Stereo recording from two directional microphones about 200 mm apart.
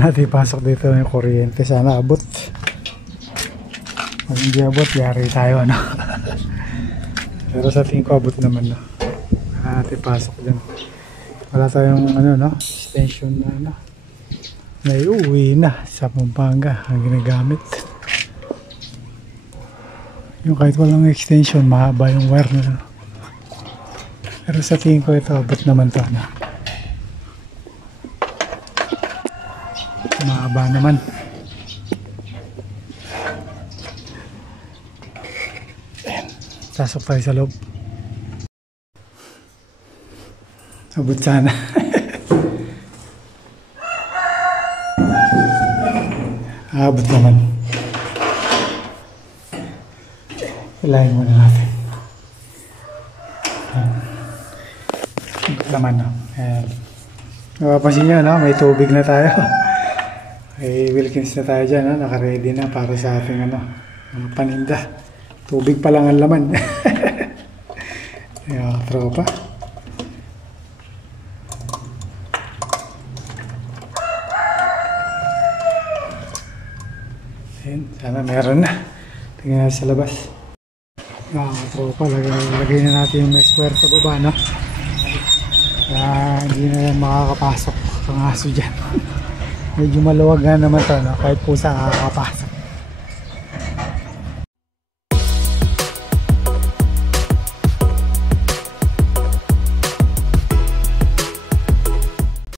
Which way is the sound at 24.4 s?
5° right (ahead or behind).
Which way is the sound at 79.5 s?
Centre (ahead or behind).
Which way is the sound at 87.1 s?
5° left (ahead or behind).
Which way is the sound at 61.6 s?
10° right (ahead or behind).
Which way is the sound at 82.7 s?
Centre (ahead or behind).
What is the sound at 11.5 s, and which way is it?
Speech, 20° right (ahead or behind).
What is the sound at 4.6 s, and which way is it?
Speech, centre (ahead or behind).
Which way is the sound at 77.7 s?
5° left (ahead or behind).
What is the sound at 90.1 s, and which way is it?
Speech, 10° right (ahead or behind).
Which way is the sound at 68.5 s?
Centre (ahead or behind).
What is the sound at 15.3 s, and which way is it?
Speech, 20° right (ahead or behind).